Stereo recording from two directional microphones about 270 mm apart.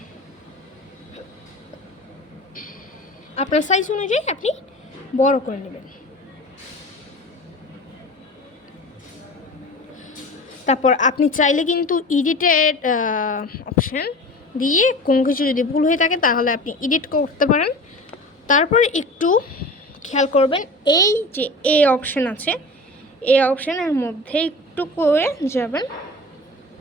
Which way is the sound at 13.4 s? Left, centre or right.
Left.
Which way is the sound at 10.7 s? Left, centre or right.
Left.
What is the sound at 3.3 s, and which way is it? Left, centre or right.
A woman's voice, left.